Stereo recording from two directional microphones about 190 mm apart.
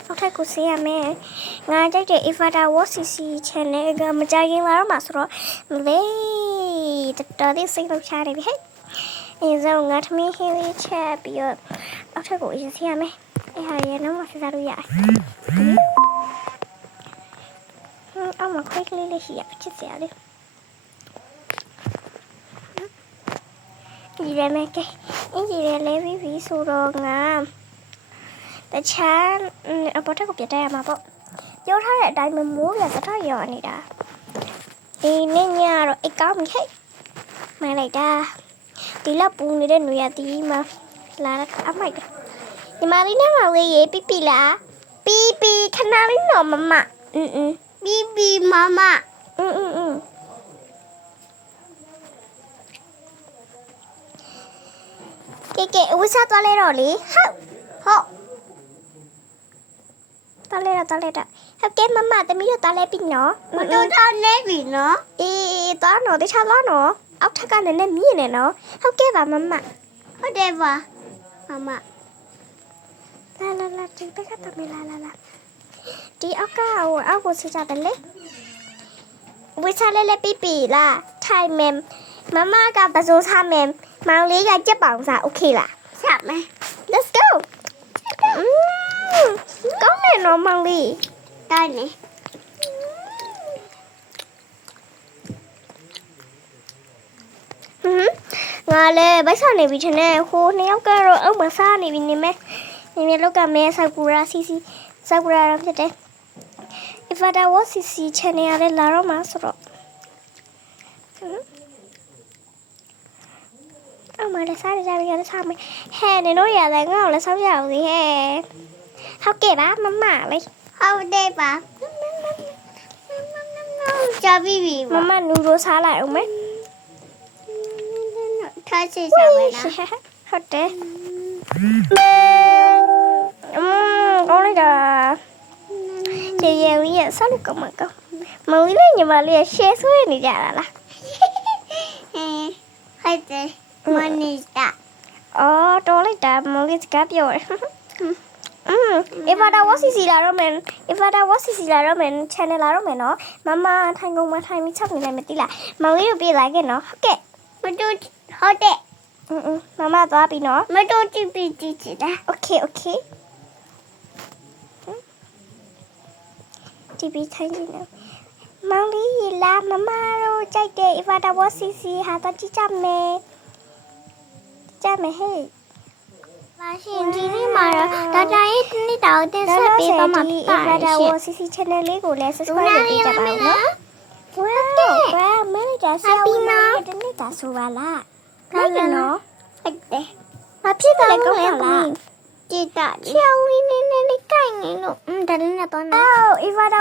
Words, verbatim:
ဟုတ်ကဲ့ကိုစီရမယ်ငါကြိုက်တဲ့ Evada Watch စီ စီ channel ကမကြခင်လာတော့မှာဆိုတော့လေတော်တော်စိတ်လှုပ်ရှားနေပြီဟဲ့အဲဆိုငါသမီးဟင်းလေးချက်ပြီးတော့အောက်ထပ်ကိုအရင်စီရမယ်အဲဟာရတော့မစစားလို့ရတယ်အောက်မှာခွိတ်လေးလေးရှိရချစ်စရာလေးဒီရမယ်ကဲအင်ဂျီရလေးပြီးပြီဆိုတော့ငါတခြားအပေါ်ထက်ကိုပြတ်တက်ရမှာပေါ့ပြောထားတဲ့အတိုင်းမမိုးပြစတော့ရောနေတာဒီနေ့ညတော့အိတ်ကောင်းပြီဟဲ့မှန်လိုက်တာဒီလောက်ပူနေတဲ့နွေရတီမှာလာအမိုက်ညီမလေးနဲ့မလေးရေးပီပီလားပီပီခဏလေးတော့မမအင်းအင်းပီပီမမအင်းအင်းအင်းကဲကဲဝစားသွားလဲတော့လေဟုတ်ဟုတ်တော်လဲတော်လဲတော့ဟုတ်ကဲ့မမတမီးတို့တော်လဲပြီနော်မတော်တော်လဲပြီနော်အေးတော်နော်တခြားလားနော်အောက်ထက်ကလည်းနဲ့မြင်နေနော်ဟုတ်ကဲ့ပါမမဟုတ်တယ်ပါမမလာလာလာဒီဘက်ကတမီးလာလာလာဒီအောက်ကဟိုအောက်ကိုစီကြတယ်လေဝိစားလဲလဲပြီပြီလားထိုင်မမ်မမကပစိုးစားမမ်မောင်လေးကကြက်ပေါင်စားโอเคလားဆက်မယ် let's go ကောင်းတယ်နော်မောင်လေးတိုင်းနေဟမ်ငါလည်းဗိုက်စားနေပြီထင်တယ်ဟိုနှစ်ယောက်ကတော့အောက်မှာစားနေပြီနေမယ်နေမြလောက်ကမဲဆောက်ပူရာစီစီဆောက်ပူရာဖြစ်တယ် Evada Watch စီစီ channel ရလဲလာတော့မှာဆိုတော့အော်မလေးစားကြရရစားမယ်ဟဲ့နေတော့ရတယ်ငါ့ကိုလည်းဆောက်ရအောင်လေဟဲ့ဟုတ်ကဲ့ပါမမလေးဟုတ်တယ်ပါကြပြီပြီမမနူရိုစားလိုက်အောင်မယ်ထားချစ်စားမယ်လားဟုတ်တယ်อืมကောင်းလိုက်တာကျေရဝီးရဆောက်လို့ကောင်းမှာကောင်းမောင်လေးညီမလေးရ share ဆွဲနေကြတာလားဟဲ့ဟုတ်တယ်မနီတာအော်တော်လိုက်တာမောင်လေးစကားပြောတယ်อืม Evada Watch စီလာတော့မယ် Evada Watch စီလာတော့မယ် channel လာတော့မယ်နော်မမထိုင်ကုန်မထိုင်မိချက်နေလည်းမသိလားမောင်လေးတို့ပြေးလာခဲ့နော်ဟုတ်ကဲ့မတူဟုတ်တယ်อืมမမသွားပြီနော်မတူကြည့်ပြီးကြည့်ချင်တာ okay okay ဒီပြီးထိုင်နေနော်မောင်လေးလာမမတို့ကြိုက်တဲ့ Evada Watch စီစီဟာတော့ကြည့်ကြမယ်ကြည့်မယ်ဟဲ့လာရှင်ဒီနေ့မှာတော့ဒါတာရဲ့ဒီနေ့တော့တင်ဆက်ပေးပါမှာဖြစ်ပါတယ်ရှင် Evada Watch စီစီ channel လေးကိုလည်း subscribe လုပ်ပေးကြပါဦးနော်ဝါဝါမင်းကဆရာဝန်ရဲ့ဒီနေ့ကဆိုပါလားခိုင်းနော်ဟုတ်တယ်မဖြစ်တယ်ကောင်းလားကြည့်တာဆရာဝန်နေနေလေးကိုင်းနေလို့ဒါလည်းတော့နော် Evada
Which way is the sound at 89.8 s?
15° right (ahead or behind).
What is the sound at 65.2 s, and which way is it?
A child's voice, 20° right (ahead or behind).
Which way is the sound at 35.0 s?
25° right (ahead or behind).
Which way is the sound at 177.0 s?
25° right (ahead or behind).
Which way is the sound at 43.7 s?
20° right (ahead or behind).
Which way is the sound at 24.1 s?
5° right (ahead or behind).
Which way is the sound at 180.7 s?
15° right (ahead or behind).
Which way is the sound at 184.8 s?
Centre (ahead or behind).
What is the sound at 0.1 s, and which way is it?
Speech, 15° right (ahead or behind).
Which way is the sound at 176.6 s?
Centre (ahead or behind).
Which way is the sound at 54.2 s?
20° right (ahead or behind).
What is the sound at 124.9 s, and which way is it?
Speech, 20° right (ahead or behind).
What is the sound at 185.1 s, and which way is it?
A child's voice, 30° right (ahead or behind).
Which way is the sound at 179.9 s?
15° right (ahead or behind).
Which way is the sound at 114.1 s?
20° right (ahead or behind).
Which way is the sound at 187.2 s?
20° right (ahead or behind).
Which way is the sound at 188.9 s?
25° right (ahead or behind).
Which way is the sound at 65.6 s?
20° right (ahead or behind).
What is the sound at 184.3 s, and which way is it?
Cat, 15° right (ahead or behind).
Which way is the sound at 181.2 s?
15° right (ahead or behind).